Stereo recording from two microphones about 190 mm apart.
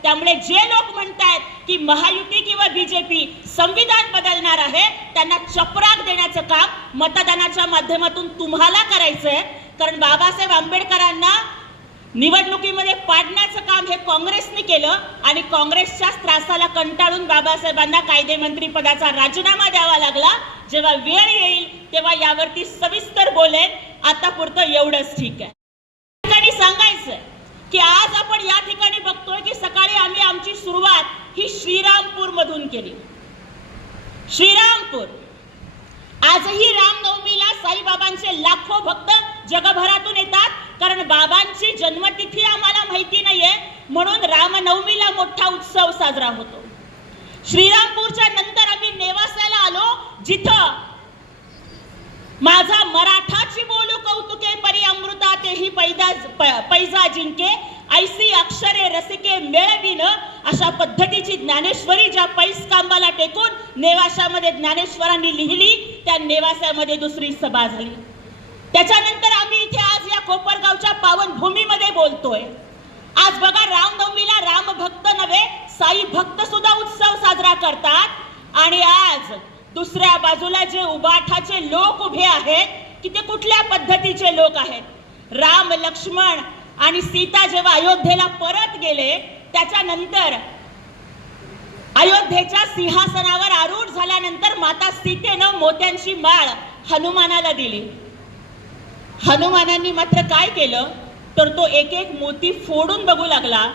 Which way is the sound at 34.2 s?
30° right (ahead or behind).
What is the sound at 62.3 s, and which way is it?
A woman's voice, 35° right (ahead or behind).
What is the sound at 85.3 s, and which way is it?
A woman's voice, 30° right (ahead or behind).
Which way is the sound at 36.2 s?
30° right (ahead or behind).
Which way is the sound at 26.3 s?
35° right (ahead or behind).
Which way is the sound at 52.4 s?
30° right (ahead or behind).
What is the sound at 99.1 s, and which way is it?
A woman's voice, 30° right (ahead or behind).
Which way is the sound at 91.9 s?
35° right (ahead or behind).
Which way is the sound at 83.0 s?
30° right (ahead or behind).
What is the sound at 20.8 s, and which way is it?
A woman's voice, 30° right (ahead or behind).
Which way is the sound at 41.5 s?
30° right (ahead or behind).